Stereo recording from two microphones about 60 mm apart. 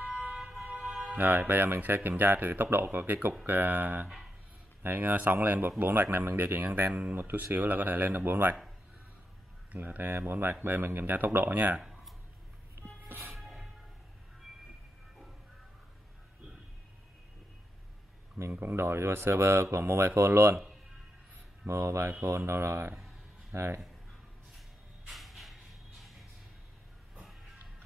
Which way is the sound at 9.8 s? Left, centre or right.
Right.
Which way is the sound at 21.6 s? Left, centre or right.
Right.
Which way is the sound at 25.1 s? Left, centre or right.
Centre.